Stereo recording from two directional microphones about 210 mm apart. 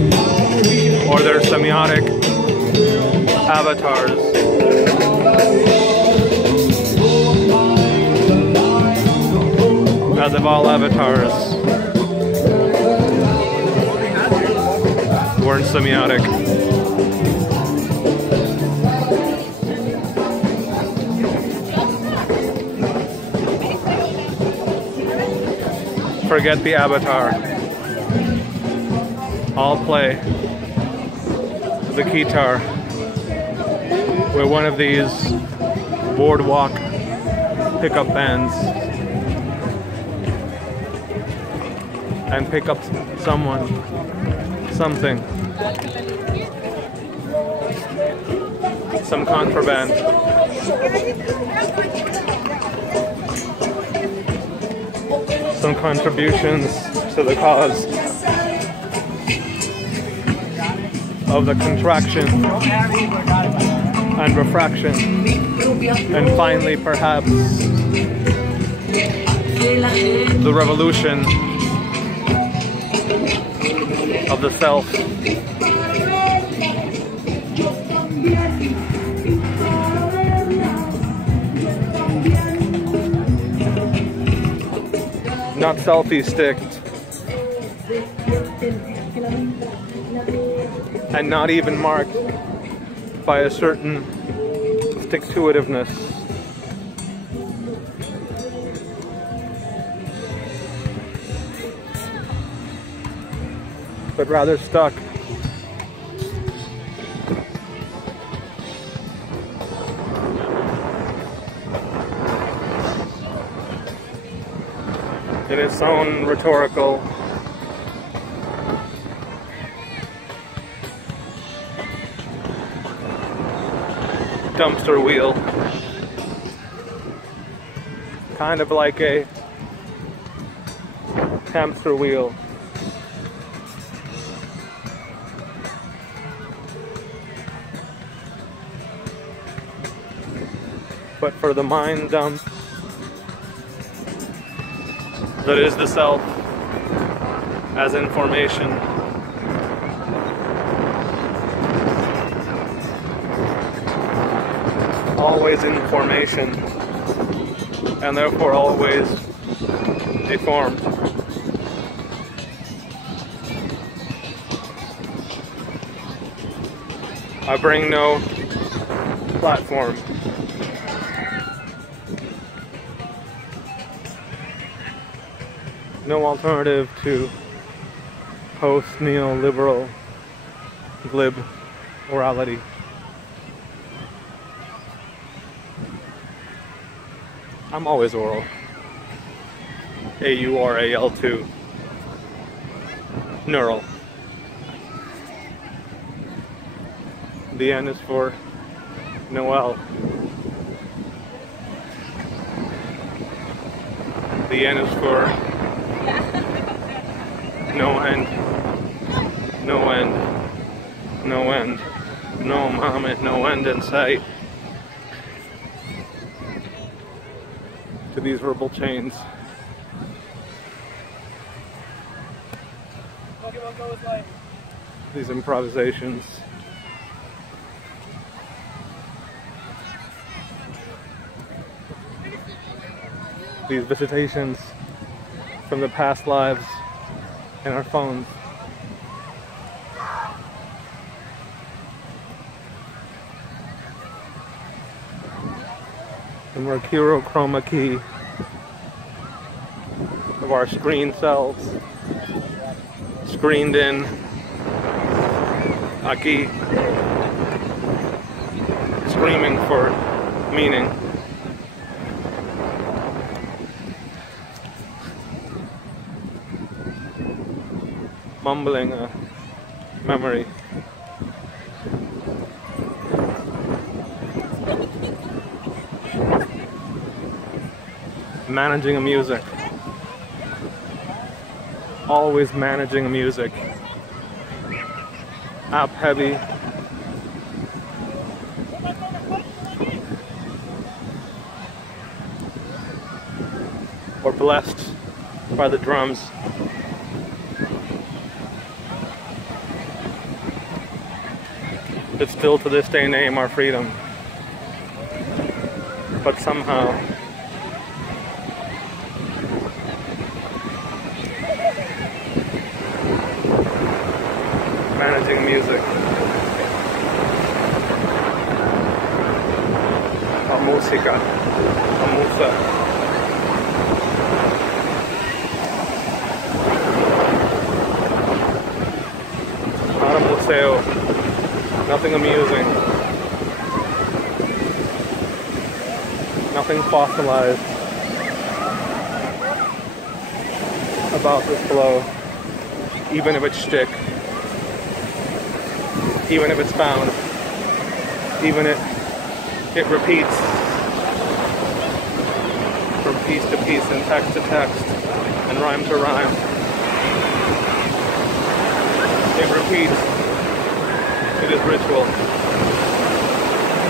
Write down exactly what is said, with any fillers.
or their semiotic avatars. As of all avatars weren't semiotic. Forget the avatar. I'll play the guitar with one of these boardwalk pickup bands and pick up someone, something, some contraband. Some contributions to the cause of the contraction and refraction, and finally perhaps the revolution of the self. Not selfie sticked, and not even marked by a certain stick-to-itiveness. But rather stuck in its own rhetorical dumpster wheel, kind of like a hamster wheel. But for the mind dump that is the self as information. Always in formation, and therefore always deformed. I bring no platform. No alternative to post-neoliberal glib orality. I'm always oral. A U R A L two. Neural. The N is for Noel. The N is for no end. No end. No end. No moment, no end in sight. To these verbal chains. These improvisations. These visitations from the past lives in our phones. The mercuro chroma key of our screen cells, screened in aquí, screaming for meaning. Mumbling a memory. Managing a music. Always managing a music. App heavy. Or blessed by the drums. That still to this day name our freedom. But somehow managing music. La música. La musa. Not a museo. Nothing amusing. Nothing fossilized about this flow, even if it's shtick, even if it's found, even if it repeats from piece to piece and text to text and rhyme to rhyme. It repeats. It is ritual.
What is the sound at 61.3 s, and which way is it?
Speech, centre (ahead or behind).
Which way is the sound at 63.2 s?
30° left (ahead or behind).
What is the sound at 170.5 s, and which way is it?
Music, 35° left (ahead or behind).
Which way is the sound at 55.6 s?
Centre (ahead or behind).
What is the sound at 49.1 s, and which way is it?
Speech, centre (ahead or behind).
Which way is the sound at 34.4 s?
5° left (ahead or behind).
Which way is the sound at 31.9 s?
5° left (ahead or behind).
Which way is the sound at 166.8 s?
35° left (ahead or behind).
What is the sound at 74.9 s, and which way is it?
Music, 45° left (ahead or behind).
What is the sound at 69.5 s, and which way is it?
Music, 25° left (ahead or behind).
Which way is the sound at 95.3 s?
10° right (ahead or behind).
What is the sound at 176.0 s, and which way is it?
Speech, 10° right (ahead or behind).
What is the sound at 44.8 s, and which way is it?
Speech, centre (ahead or behind).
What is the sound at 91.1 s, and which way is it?
Speech, centre (ahead or behind).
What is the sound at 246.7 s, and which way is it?
Speech, 10° right (ahead or behind).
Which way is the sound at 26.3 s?
Centre (ahead or behind).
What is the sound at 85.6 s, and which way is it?
Speech, 5° right (ahead or behind).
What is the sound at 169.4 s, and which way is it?
Speech, 10° left (ahead or behind).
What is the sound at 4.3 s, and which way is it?
Music, 40° right (ahead or behind).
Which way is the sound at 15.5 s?
Centre (ahead or behind).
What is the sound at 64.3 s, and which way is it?
Speech, 5° right (ahead or behind).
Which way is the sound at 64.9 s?
45° left (ahead or behind).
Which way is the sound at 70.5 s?
Centre (ahead or behind).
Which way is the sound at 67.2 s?
45° left (ahead or behind).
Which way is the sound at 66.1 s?
5° right (ahead or behind).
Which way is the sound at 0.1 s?
35° right (ahead or behind).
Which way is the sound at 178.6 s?
10° right (ahead or behind).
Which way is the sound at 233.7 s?
5° right (ahead or behind).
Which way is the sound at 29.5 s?
Centre (ahead or behind).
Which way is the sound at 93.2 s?
Centre (ahead or behind).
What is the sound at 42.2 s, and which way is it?
Speech, centre (ahead or behind).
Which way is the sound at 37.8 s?
Centre (ahead or behind).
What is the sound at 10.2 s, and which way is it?
Speech, 5° right (ahead or behind).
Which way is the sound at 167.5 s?
5° left (ahead or behind).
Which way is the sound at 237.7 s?
15° right (ahead or behind).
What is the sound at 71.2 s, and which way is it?
Music, 35° left (ahead or behind).